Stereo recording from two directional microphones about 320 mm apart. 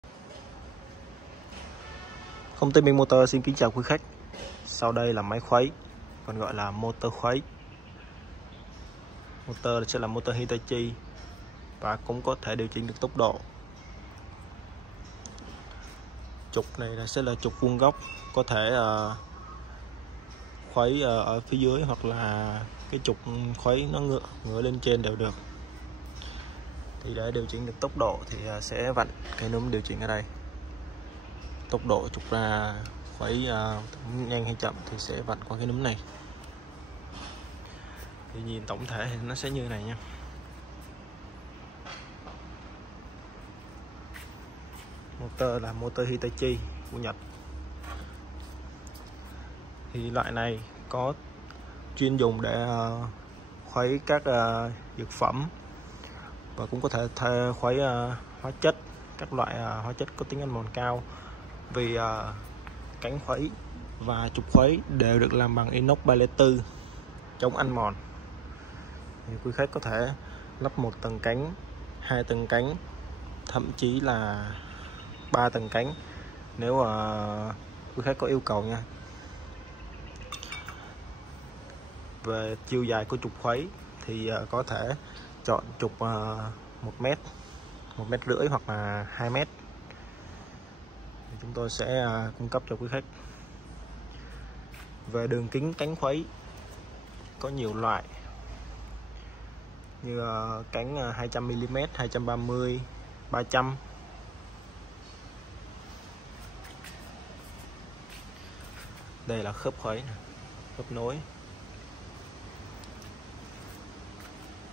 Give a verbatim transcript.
Công ty Minh Motor xin kính chào quý khách. Sau đây là máy khuấy, còn gọi là motor khuấy. Motor sẽ là motor Hitachi và cũng có thể điều chỉnh được tốc độ. Trục này sẽ là trục vuông góc, có thể uh, khuấy uh, ở phía dưới, hoặc là cái trục khuấy nó ngựa ngửa lên trên đều được. Thì để điều chỉnh được tốc độ thì uh, sẽ vặn cái núm điều chỉnh ở đây. Tốc độ trục ra khuấy uh, nhanh hay chậm thì sẽ vặn qua cái núm này. Thì nhìn tổng thể thì nó sẽ như này nha. Motor là motor Hitachi của Nhật. Thì loại này có chuyên dùng để uh, khuấy các uh, dược phẩm, và cũng có thể thay khuấy uh, hóa chất, các loại uh, hóa chất có tính ăn mòn cao. Vì uh, cánh khuấy và trục khuấy đều được làm bằng inox ba không bốn, chống ăn mòn. Thì quý khách có thể lắp một tầng cánh, hai tầng cánh, thậm chí là ba tầng cánh nếu uh, quý khách có yêu cầu nha. Về chiều dài của trục khuấy thì uh, có thể chọn trục uh, một mét, một mét rưỡi hoặc là hai mét. Thì chúng tôi sẽ uh, cung cấp cho quý khách. Về đường kính cánh khuấy có nhiều loại, như uh, cánh uh, hai trăm mi li mét, hai trăm ba mươi, ba trăm. Đây là khớp khuấy, khớp nối.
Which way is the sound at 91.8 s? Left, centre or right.
Centre.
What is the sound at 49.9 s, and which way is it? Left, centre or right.
Speech, centre.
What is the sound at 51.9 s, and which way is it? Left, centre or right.
Speech, centre.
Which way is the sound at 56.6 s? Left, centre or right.
Centre.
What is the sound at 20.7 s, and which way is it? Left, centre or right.
Speech, centre.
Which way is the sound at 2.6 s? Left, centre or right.
Centre.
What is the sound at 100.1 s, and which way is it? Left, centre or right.
Speech, centre.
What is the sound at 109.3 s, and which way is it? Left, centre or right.
Speech, centre.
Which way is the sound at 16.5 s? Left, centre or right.
Centre.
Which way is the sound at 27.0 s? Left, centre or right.
Centre.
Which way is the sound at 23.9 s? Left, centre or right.
Centre.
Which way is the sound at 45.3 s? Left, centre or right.
Centre.